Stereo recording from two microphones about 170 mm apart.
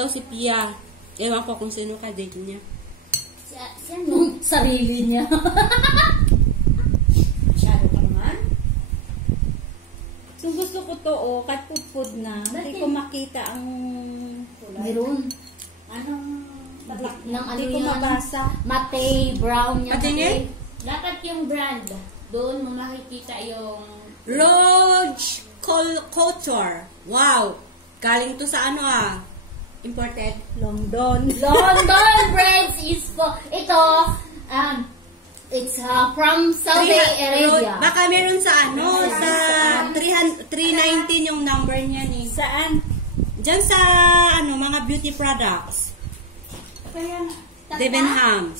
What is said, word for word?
Si Pia, ewan ko kung sino ka-date niya. Siya, siya no? Sarili niya. Masyado ka naman. So gusto ko to, oh, katpupod na. Hindi ko makita ang meron. Anong tatlak ng ano yan? Hindi ko mabasa. Mate, brown niya. Patingin? Dapat yung brand. Doon mo makikita yung Lodge Couture. Wow! Galing to sa ano ah? Imported? London. London brands is for, ito, um, it's uh, from Saudi Arabia. Baka meron sa ano, sa three nineteen yung number niya ni. Saan? Diyan sa, ano, mga beauty products. Debenhams.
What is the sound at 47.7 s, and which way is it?
A woman's voice, 60° right (ahead or behind).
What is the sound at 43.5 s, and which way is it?
A woman's voice, 50° right (ahead or behind).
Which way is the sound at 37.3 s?
60° right (ahead or behind).